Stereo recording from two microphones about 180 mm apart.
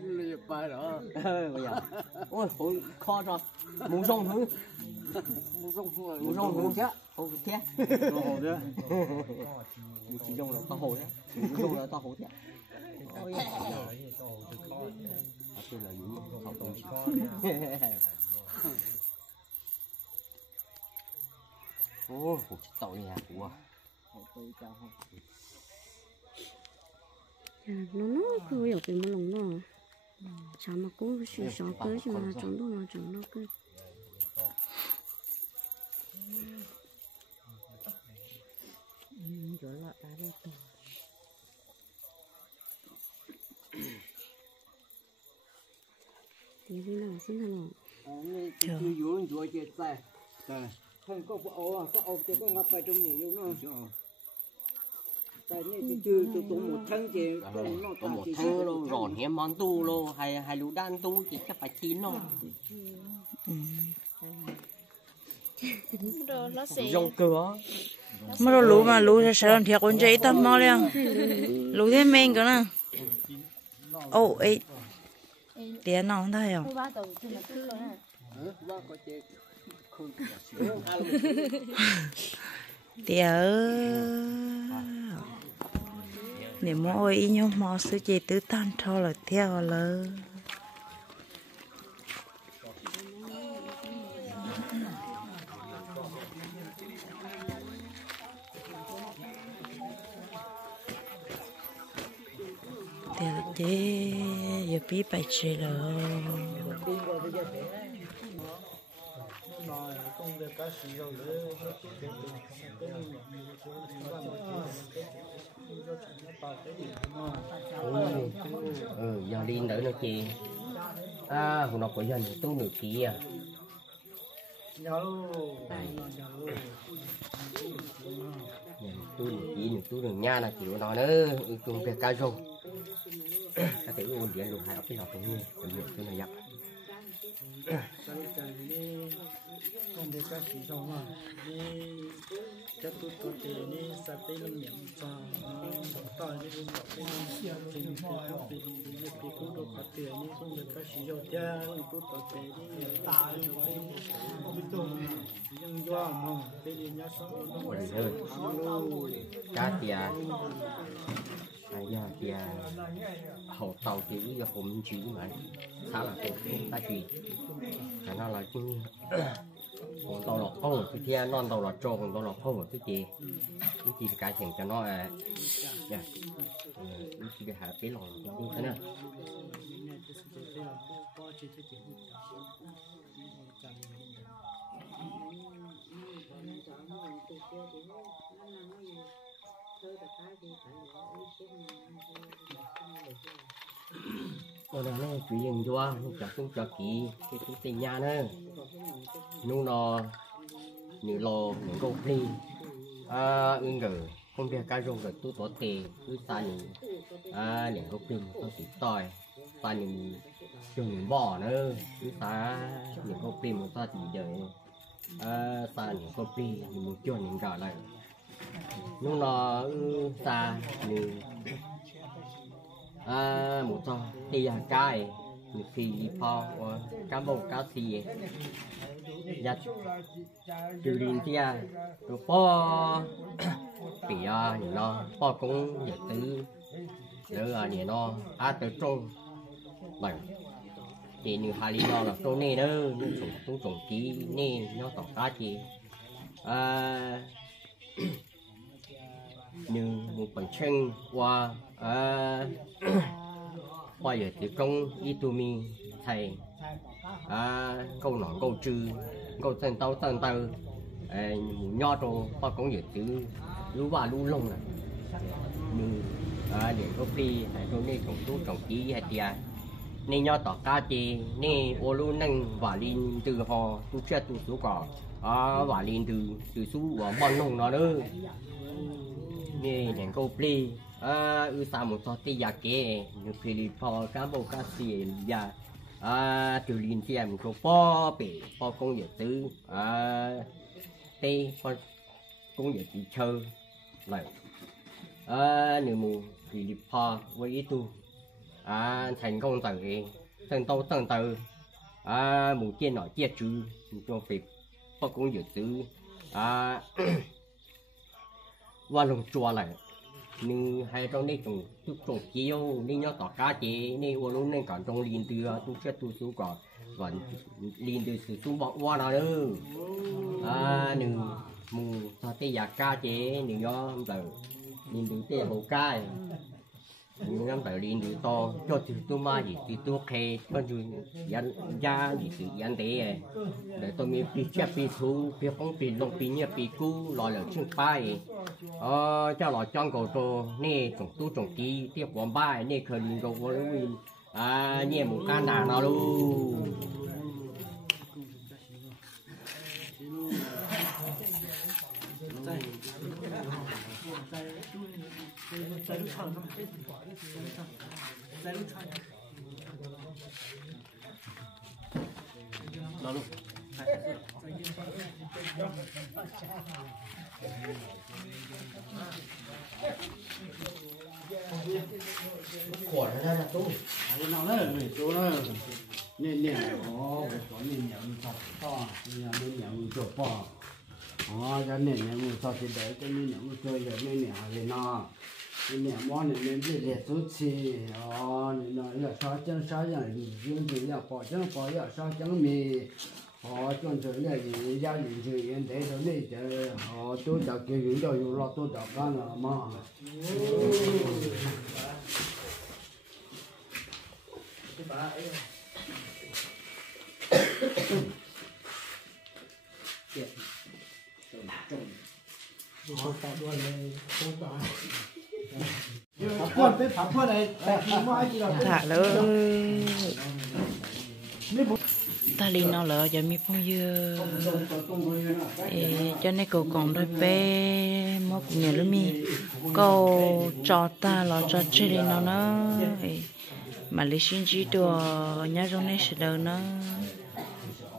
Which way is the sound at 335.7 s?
25° left (ahead or behind).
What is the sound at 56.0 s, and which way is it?
Speech, 35° right (ahead or behind).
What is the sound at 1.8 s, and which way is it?
Snicker, centre (ahead or behind).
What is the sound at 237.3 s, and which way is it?
Speech, 20° left (ahead or behind).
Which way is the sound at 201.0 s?
20° left (ahead or behind).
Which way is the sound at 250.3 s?
15° left (ahead or behind).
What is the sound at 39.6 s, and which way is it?
Cricket, 60° right (ahead or behind).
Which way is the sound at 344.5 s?
20° left (ahead or behind).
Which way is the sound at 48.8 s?
30° right (ahead or behind).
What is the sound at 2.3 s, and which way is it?
Speech, 15° left (ahead or behind).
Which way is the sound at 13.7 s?
60° right (ahead or behind).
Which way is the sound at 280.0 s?
15° left (ahead or behind).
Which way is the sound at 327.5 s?
15° left (ahead or behind).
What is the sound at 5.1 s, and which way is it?
Speech, 15° right (ahead or behind).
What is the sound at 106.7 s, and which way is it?
Speech, 55° right (ahead or behind).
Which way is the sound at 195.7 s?
10° left (ahead or behind).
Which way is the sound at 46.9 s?
55° right (ahead or behind).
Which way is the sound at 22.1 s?
10° left (ahead or behind).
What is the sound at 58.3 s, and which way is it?
Speech, 5° left (ahead or behind).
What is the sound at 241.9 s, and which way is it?
Speech, 20° left (ahead or behind).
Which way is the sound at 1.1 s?
15° left (ahead or behind).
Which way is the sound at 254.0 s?
5° left (ahead or behind).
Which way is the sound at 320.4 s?
20° left (ahead or behind).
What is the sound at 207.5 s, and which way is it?
Music, 20° left (ahead or behind).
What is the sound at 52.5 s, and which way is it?
Speech, 45° right (ahead or behind).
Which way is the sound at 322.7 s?
15° left (ahead or behind).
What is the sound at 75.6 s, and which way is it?
Speech, 5° left (ahead or behind).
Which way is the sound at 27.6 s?
60° right (ahead or behind).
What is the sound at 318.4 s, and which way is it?
Speech, 10° left (ahead or behind).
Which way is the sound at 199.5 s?
15° left (ahead or behind).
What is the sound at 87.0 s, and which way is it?
Speech, 10° left (ahead or behind).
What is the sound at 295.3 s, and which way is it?
Speech, 20° left (ahead or behind).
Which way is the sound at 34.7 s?
20° left (ahead or behind).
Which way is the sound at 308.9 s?
5° left (ahead or behind).